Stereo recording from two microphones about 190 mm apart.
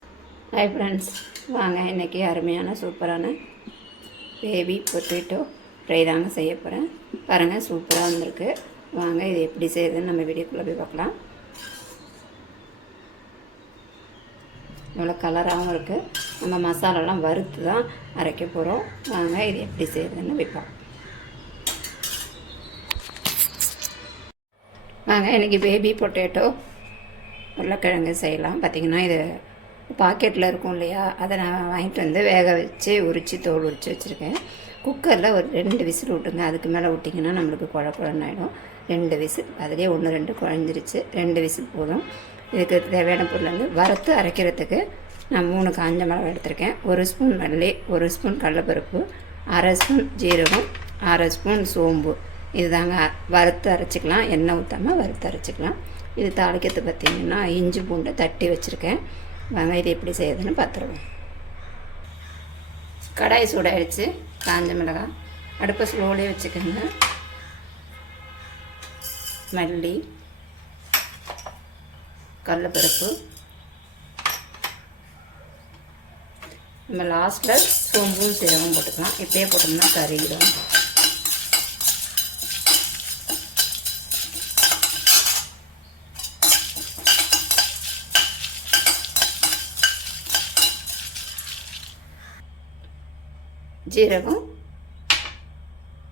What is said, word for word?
Hi friends, வாங்க இன்றைக்கி அருமையான சூப்பரான பேபி பொட்டேட்டோ ஃப்ரை தாங்க செய்ய போகிறேன். பாருங்கள், சூப்பராக வந்திருக்கு. வாங்க இது எப்படி செய்யுதுன்னு நம்ம வீடியோக்குள்ளே போய் பார்க்கலாம். இவ்வளோ கலராகவும் இருக்குது. நம்ம மசாலாலாம் வறுத்து தான் அரைக்க போகிறோம். வாங்க இது எப்படி செய்யுதுன்னு வைப்போம். வாங்க இன்றைக்கி பேபி பொட்டேட்டோ உருளைக்கிழங்கு செய்யலாம். பார்த்திங்கன்னா இது பாக்கெட்டில் இருக்கும் இல்லையா, அதை நான் வாங்கிட்டு வந்து வேக வச்சு உரித்து தோல் உரித்து வச்சுருக்கேன். குக்கரில் ஒரு ரெண்டு விசில் விட்டுங்க. அதுக்கு மேலே விட்டிங்கன்னா நம்மளுக்கு குழ குழன்னு ஆகிடும். ரெண்டு விசில், அதிலே ஒன்று ரெண்டு குழஞ்சிருச்சு. ரெண்டு விசில் போதும். இதுக்கு தேவையான பொருள் வந்து வறுத்து அரைக்கிறதுக்கு நான் மூணு காஞ்ச மிளகாய் எடுத்திருக்கேன். ஒரு ஸ்பூன் மல்லி, ஒரு ஸ்பூன் கடலைப்பருப்பு, அரை ஸ்பூன் ஜீரகம், அரை ஸ்பூன் சோம்பு. இது தாங்க வறுத்து அரைச்சிக்கலாம். எண்ணெய் ஊற்றாமல் வறுத்து அரைச்சிக்கலாம். இது தாளிக்கிறது பார்த்திங்கன்னா இஞ்சி பூண்டை தட்டி வச்சுருக்கேன். வாங்க இது எப்படி செய்யுதுன்னு பார்த்துருவோம். கடாய் சூடாகிடுச்சு. காஞ்ச மிளகாய் அடுப்பை ஸ்லோலியே வச்சுக்கோங்க. மல்லி, கடலைப்பருப்பு, நம்ம லாஸ்ட்டில் சோம்பும் சீரகம் போட்டுக்கலாம். இப்படியே போட்டோம்னா கறியிடும். ஜீரகம்,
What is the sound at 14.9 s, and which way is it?
A woman's voice, 40° right (ahead or behind).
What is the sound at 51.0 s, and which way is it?
A woman's voice, 50° right (ahead or behind).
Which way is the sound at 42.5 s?
50° right (ahead or behind).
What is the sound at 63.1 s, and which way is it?
Speech, 50° right (ahead or behind).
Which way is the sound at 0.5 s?
40° right (ahead or behind).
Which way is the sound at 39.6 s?
45° right (ahead or behind).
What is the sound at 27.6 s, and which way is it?
A woman's voice, 50° right (ahead or behind).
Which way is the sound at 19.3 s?
40° right (ahead or behind).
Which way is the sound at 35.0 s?
45° right (ahead or behind).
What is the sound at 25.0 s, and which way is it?
A woman's voice, 45° right (ahead or behind).